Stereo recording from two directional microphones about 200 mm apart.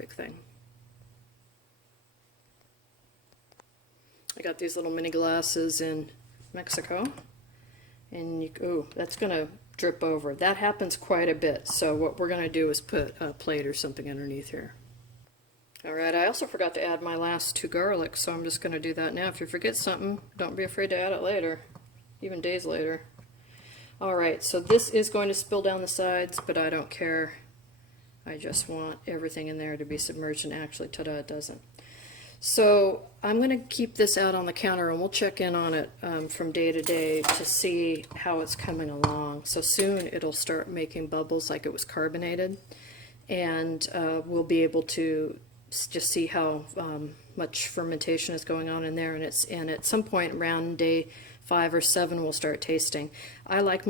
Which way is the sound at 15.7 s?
50° left (ahead or behind).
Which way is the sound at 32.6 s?
45° left (ahead or behind).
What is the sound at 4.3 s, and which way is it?
Speech, 50° left (ahead or behind).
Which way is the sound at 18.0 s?
50° left (ahead or behind).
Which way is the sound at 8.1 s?
40° left (ahead or behind).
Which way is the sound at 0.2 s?
50° left (ahead or behind).